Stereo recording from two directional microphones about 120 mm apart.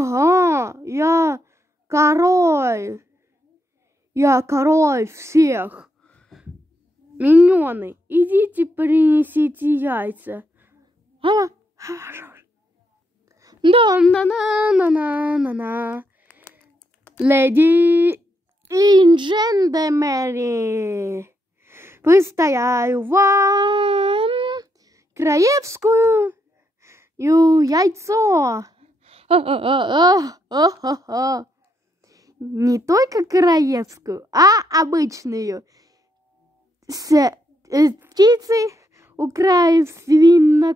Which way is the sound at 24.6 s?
30° right (ahead or behind).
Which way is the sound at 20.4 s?
25° right (ahead or behind).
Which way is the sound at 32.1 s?
30° right (ahead or behind).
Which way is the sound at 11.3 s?
25° right (ahead or behind).